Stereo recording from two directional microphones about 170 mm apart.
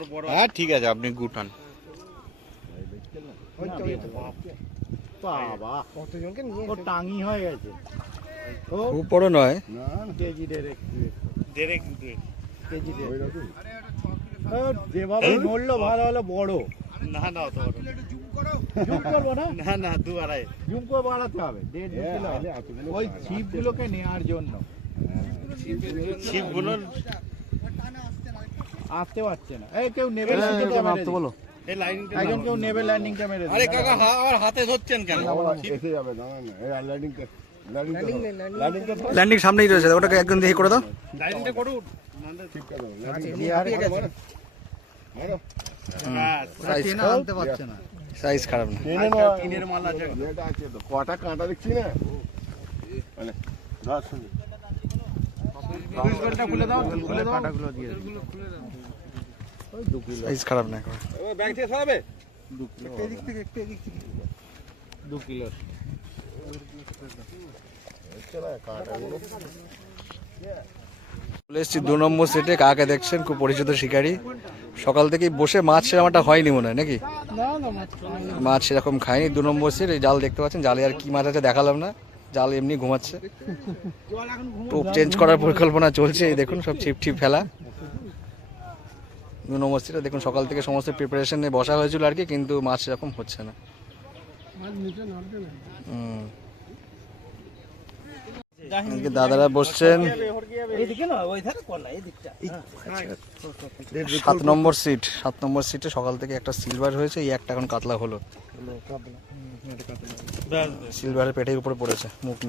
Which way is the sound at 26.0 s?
40° right (ahead or behind).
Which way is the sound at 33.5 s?
60° right (ahead or behind).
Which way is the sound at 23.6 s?
35° left (ahead or behind).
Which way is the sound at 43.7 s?
55° left (ahead or behind).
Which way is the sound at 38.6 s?
50° right (ahead or behind).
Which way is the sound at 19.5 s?
65° right (ahead or behind).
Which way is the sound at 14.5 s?
40° left (ahead or behind).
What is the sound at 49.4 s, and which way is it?
A man's voice, 80° right.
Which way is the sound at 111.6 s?
25° left (ahead or behind).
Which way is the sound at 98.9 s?
5° left (ahead or behind).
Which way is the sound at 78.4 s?
5° left (ahead or behind).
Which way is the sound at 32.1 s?
35° left (ahead or behind).